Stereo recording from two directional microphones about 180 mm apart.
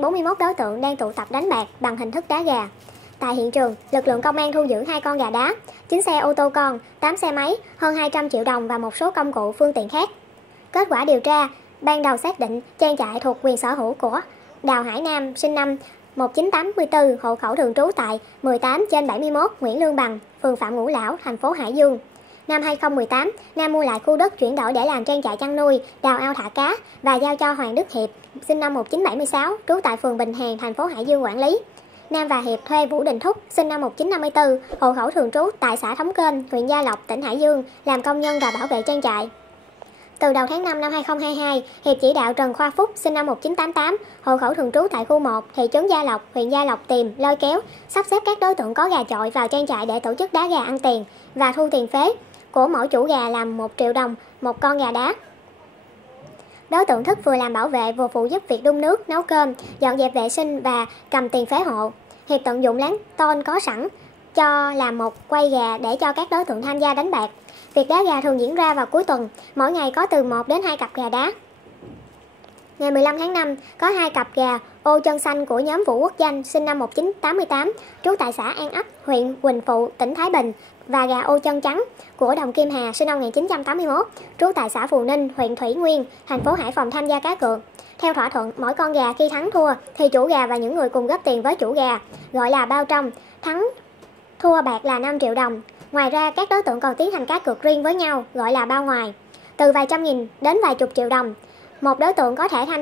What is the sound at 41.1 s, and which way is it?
A woman's voice, 20° left (ahead or behind).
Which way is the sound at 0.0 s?
15° left (ahead or behind).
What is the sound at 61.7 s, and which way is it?
A child's voice, 20° left (ahead or behind).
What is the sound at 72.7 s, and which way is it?
A child's voice, 15° left (ahead or behind).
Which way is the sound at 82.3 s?
20° left (ahead or behind).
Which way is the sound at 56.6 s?
15° left (ahead or behind).